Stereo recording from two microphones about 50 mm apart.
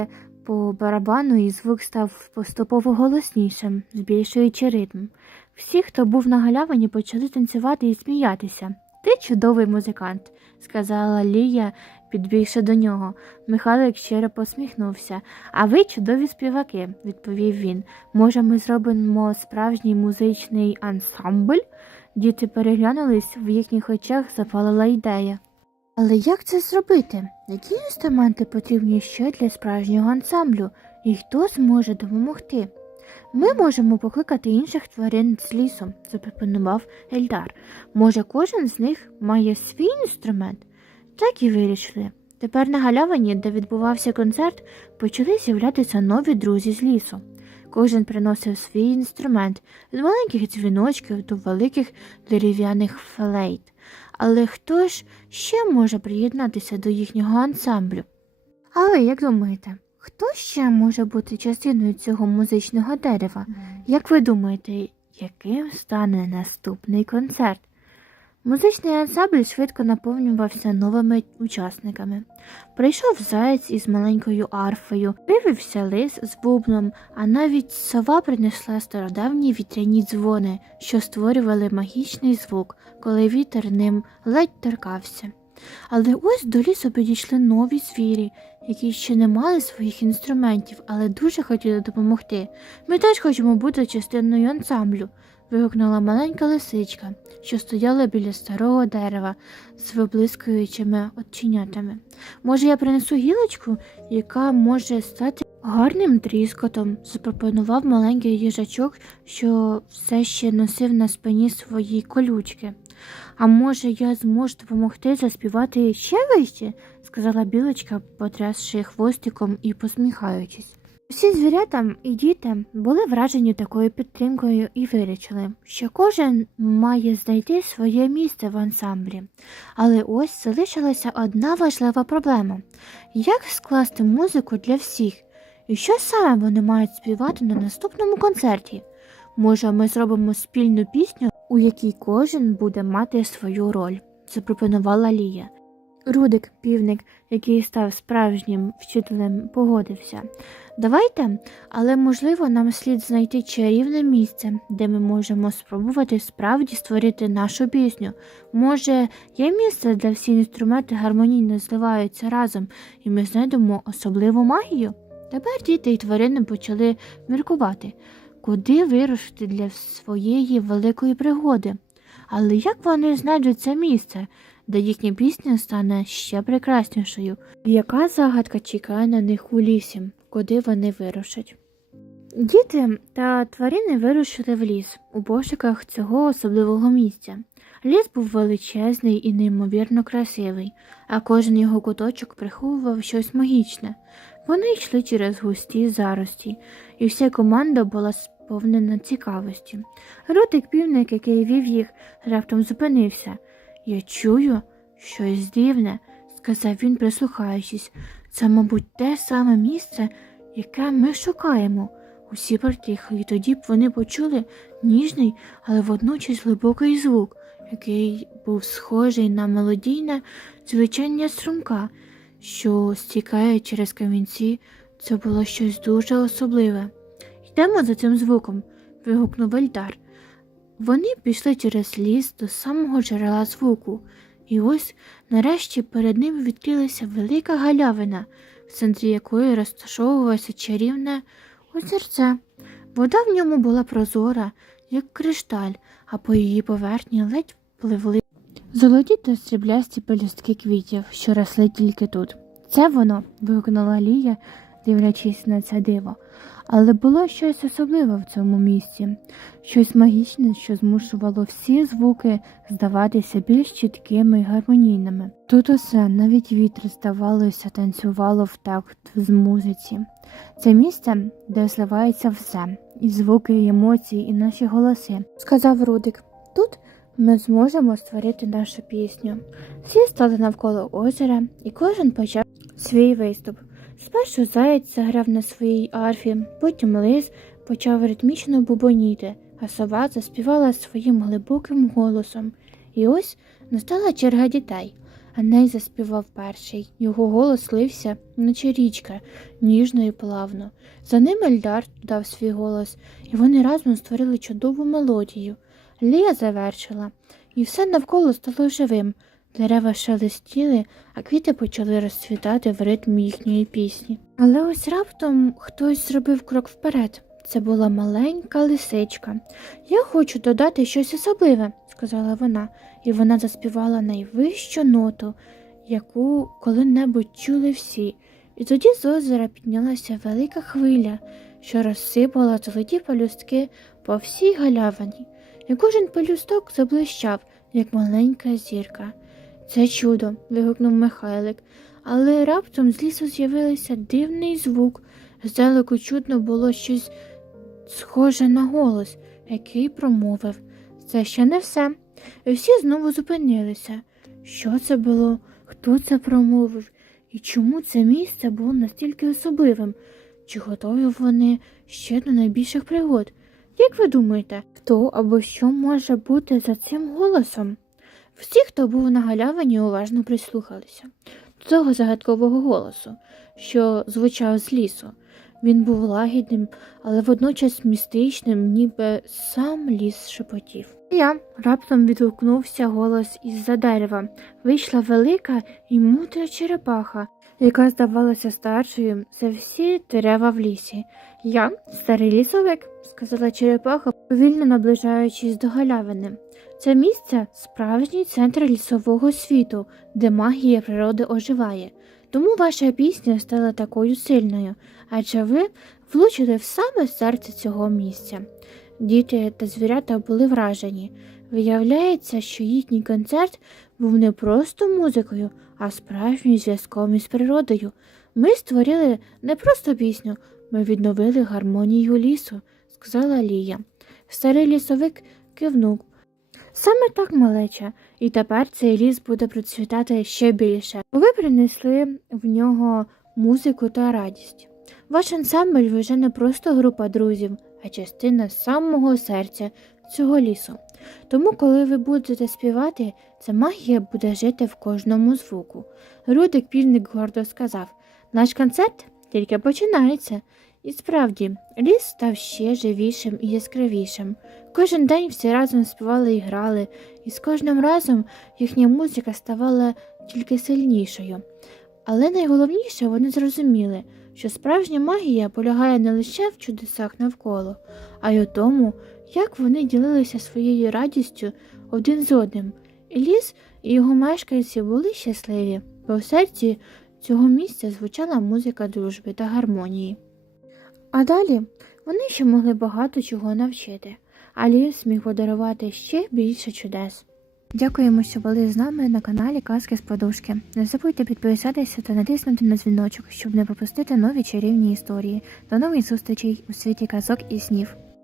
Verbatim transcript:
по барабану, і звук став поступово голоснішим, збільшуючи ритм. Всі, хто був на галявині, почали танцювати і сміятися. «Ти чудовий музикант», – сказала Лія, підбігши до нього. Михайлик щиро посміхнувся. «А ви чудові співаки», – відповів він. «Може, ми зробимо справжній музичний ансамбль?» Діти переглянулись, в їхніх очах запалила ідея. «Але як це зробити? Які інструменти потрібні ще для справжнього ансамблю? І хто зможе допомогти?» «Ми можемо покликати інших тварин з лісу», – запропонував Ельдар. «Може, кожен з них має свій інструмент?» Так і вирішили. Тепер на галявині, де відбувався концерт, почали з'являтися нові друзі з лісу. Кожен приносив свій інструмент, з маленьких дзвіночків до великих дерев'яних флейт. Але хто ж ще може приєднатися до їхнього ансамблю? А ви як думаєте, хто ще може бути частиною цього музичного дерева? Як ви думаєте, яким стане наступний концерт? Музичний ансамбль швидко наповнювався новими учасниками. Прийшов заєць із маленькою арфою, виявився лис з бубном, а навіть сова принесла стародавні вітряні дзвони, що створювали магічний звук, коли вітер ним ледь торкався. Але ось до лісу підійшли нові звірі, які ще не мали своїх інструментів, але дуже хотіли допомогти. «Ми теж хочемо бути частиною ансамблю», – вигукнула маленька лисичка, що стояла біля старого дерева з виблискуючими оченятами. «Може, я принесу гілочку, яка може стати гарним тріскотом», – запропонував маленький їжачок, що все ще носив на спині свої колючки. «А може, я зможу допомогти заспівати ще вище?» – сказала білочка, потрясши хвостиком і посміхаючись. Всі звірята і діти були вражені такою підтримкою і вирішили, що кожен має знайти своє місце в ансамблі. Але ось залишилася одна важлива проблема – як скласти музику для всіх? І що саме вони мають співати на наступному концерті? Може, ми зробимо спільну пісню, у якій кожен буде мати свою роль, запропонувала Лія. Рудик, півник, який став справжнім вчителем, погодився. Давайте, але, можливо, нам слід знайти чарівне місце, де ми можемо спробувати справді створити нашу пісню. Може, є місце, де всі інструменти гармонійно зливаються разом, і ми знайдемо особливу магію? Тепер діти і тварини почали міркувати, куди вирушити для своєї великої пригоди. Але як вони знайдуть це місце, де їхня пісня стане ще прекраснішою? Яка загадка чекає на них у лісі, куди вони вирушать? Діти та тварини вирушили в ліс у пошуках цього особливого місця. Ліс був величезний і неймовірно красивий, а кожен його куточок приховував щось магічне. Вони йшли через густі зарості, і вся команда була сповнена цікавості. Рудик, півник, який вів їх, раптом зупинився. «Я чую щось дивне», – сказав він, прислухаючись. «Це, мабуть, те саме місце, яке ми шукаємо». Усі притихли, і тоді б вони почули ніжний, але водночас глибокий звук, який був схожий на мелодійне звучання струмка, що стікає через камінці. Це було щось дуже особливе. «Йдемо за цим звуком», – вигукнув Ельдар. Вони пішли через ліс до самого джерела звуку, і ось нарешті перед ними відкрилася велика галявина, в центрі якої розташовувалося чарівне озерце. Вода в ньому була прозора, як кришталь, а по її поверхні ледь пливли золоті та сріблясті пелюстки квітів, що росли тільки тут. «Це воно!» – вигукнула Лія, дивлячись на це диво. Але було щось особливе в цьому місці, щось магічне, що змушувало всі звуки здаватися більш чіткими й гармонійними. Тут усе, навіть вітер, здавалося, танцювало в такт з музиці. Це місце, де зливається все, і звуки, і емоції, і наші голоси, сказав Рудик. Тут ми зможемо створити нашу пісню. Всі стали навколо озера, і кожен почав свій виступ. Спершу Заєць заграв на своїй арфі, потім Лис почав ритмічно бубоніти, а Сова заспівала своїм глибоким голосом. І ось настала черга дітей. Аней заспівав перший. Його голос лився, наче річка, ніжно і плавно. За ним Ельдар додав свій голос, і вони разом створили чудову мелодію. Лія завершила, і все навколо стало живим. Дерева шелестіли, а квіти почали розцвітати в ритм їхньої пісні. Але ось раптом хтось зробив крок вперед. Це була маленька лисичка. «Я хочу додати щось особливе», – сказала вона, і вона заспівала найвищу ноту, яку коли-небудь чули всі. І тоді з озера піднялася велика хвиля, що розсипала золоті пелюстки по всій галявині. І кожен пелюсток заблищав, як маленька зірка. «Це чудо!» – вигукнув Михайлик. Але раптом з лісу з'явився дивний звук. Здалеку чутно було щось схоже на голос, який промовив. «Це ще не все». І всі знову зупинилися. Що це було? Хто це промовив? І чому це місце було настільки особливим? Чи готові вони ще до найбільших пригод? Як ви думаєте, хто або що може бути за цим голосом? Всі, хто був на галявині, уважно прислухалися до того загадкового голосу, що звучав з лісу. Він був лагідним, але водночас містичним, ніби сам ліс шепотів. Я раптом відгукнувся голос із-за дерева. Вийшла велика і мудра черепаха, яка здавалася старшою за всі дерева в лісі. «Я старий лісовик», – сказала черепаха, повільно наближаючись до галявини. «Це місце – справжній центр лісового світу, де магія природи оживає. Тому ваша пісня стала такою сильною, адже ви влучили в саме серце цього місця». Діти та звірята були вражені. Виявляється, що їхній концерт був не просто музикою, а справжнім зв'язком із природою. Ми створили не просто пісню, ми відновили гармонію лісу, сказала Лія. Старий лісовик кивнув. Саме так, малеча, і тепер цей ліс буде процвітати ще більше. Ви принесли в нього музику та радість. Ваш ансамбль вже не просто група друзів, а частина самого серця цього лісу. Тому, коли ви будете співати, ця магія буде жити в кожному звуку. Рудик Півник гордо сказав, наш концерт тільки починається. І справді, ліс став ще живішим і яскравішим. Кожен день всі разом співали і грали, і з кожним разом їхня музика ставала тільки сильнішою. Але найголовніше вони зрозуміли, що справжня магія полягає не лише в чудесах навколо, а й у тому, як вони ділилися своєю радістю один з одним. І ліс, і його мешканці були щасливі, бо в серці цього місця звучала музика дружби та гармонії. А далі вони ще могли багато чого навчити, а ліс міг подарувати ще більше чудес. Дякуємо, що були з нами на каналі Казки з Подушки. Не забудьте підписатися та натиснути на дзвіночок, щоб не пропустити нові чарівні історії. До нових зустрічей у світі казок і снів.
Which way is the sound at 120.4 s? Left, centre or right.
Right.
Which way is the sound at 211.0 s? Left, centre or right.
Centre.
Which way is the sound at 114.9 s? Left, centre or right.
Right.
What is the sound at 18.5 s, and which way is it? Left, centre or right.
A woman's voice, right.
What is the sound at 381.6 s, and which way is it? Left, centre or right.
A woman's voice, right.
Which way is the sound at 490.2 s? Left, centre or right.
Right.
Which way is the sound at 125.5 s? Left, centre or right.
Right.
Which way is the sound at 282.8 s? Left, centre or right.
Right.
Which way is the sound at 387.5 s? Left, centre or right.
Right.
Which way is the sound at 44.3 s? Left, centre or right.
Right.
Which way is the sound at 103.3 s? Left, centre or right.
Centre.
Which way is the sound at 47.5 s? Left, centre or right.
Right.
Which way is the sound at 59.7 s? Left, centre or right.
Right.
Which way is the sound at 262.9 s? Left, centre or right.
Right.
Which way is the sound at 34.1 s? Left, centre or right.
Right.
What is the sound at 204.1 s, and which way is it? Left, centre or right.
Speech, centre.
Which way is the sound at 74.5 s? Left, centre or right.
Right.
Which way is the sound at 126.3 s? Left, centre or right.
Centre.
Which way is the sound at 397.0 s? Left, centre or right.
Right.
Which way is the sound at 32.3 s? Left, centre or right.
Right.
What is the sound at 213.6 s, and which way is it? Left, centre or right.
Speech, centre.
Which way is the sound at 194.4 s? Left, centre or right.
Right.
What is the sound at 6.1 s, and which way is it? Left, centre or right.
A woman's voice, right.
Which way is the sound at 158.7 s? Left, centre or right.
Centre.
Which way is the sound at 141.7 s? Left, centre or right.
Right.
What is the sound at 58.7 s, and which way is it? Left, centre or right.
A child's voice, right.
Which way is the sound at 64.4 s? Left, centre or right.
Right.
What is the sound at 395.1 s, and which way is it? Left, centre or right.
Speech, centre.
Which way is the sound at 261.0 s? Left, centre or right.
Right.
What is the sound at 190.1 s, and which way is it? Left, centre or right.
Speech, right.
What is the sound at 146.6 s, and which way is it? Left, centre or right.
A woman's voice, right.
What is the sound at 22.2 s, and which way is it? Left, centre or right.
A woman's voice, right.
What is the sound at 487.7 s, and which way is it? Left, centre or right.
A woman's voice, right.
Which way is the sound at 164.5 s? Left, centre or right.
Right.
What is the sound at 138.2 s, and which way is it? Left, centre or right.
Speech, centre.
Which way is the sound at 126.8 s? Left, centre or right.
Right.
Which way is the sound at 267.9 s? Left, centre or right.
Right.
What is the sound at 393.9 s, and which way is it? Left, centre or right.
A woman's voice, right.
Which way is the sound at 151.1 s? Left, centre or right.
Right.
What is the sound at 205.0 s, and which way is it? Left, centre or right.
Speech, centre.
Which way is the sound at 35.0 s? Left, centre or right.
Right.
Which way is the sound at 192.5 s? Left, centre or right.
Centre.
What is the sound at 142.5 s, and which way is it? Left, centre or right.
A woman's voice, right.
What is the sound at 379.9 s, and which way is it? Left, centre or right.
Speech, centre.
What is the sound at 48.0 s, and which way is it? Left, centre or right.
Speech, right.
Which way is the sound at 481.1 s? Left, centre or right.
Right.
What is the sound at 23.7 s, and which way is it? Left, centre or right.
Speech, right.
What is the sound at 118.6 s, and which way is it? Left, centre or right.
Speech, centre.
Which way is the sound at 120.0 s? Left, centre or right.
Right.